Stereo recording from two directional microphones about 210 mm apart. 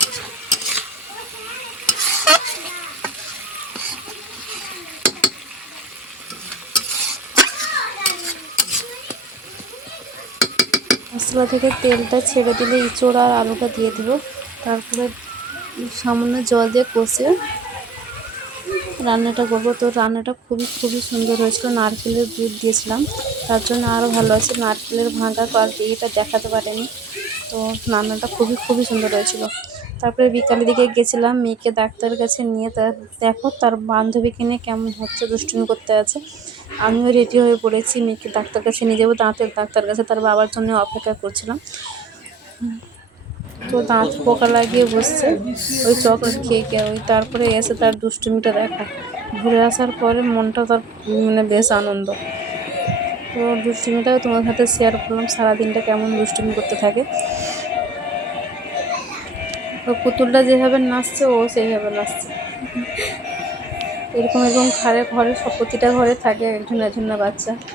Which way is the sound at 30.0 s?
25° right (ahead or behind).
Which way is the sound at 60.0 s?
10° right (ahead or behind).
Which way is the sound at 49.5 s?
20° right (ahead or behind).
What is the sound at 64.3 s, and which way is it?
A woman's voice, 10° right (ahead or behind).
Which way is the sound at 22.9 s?
15° right (ahead or behind).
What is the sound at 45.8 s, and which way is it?
A woman's voice, 20° right (ahead or behind).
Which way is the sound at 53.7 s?
20° right (ahead or behind).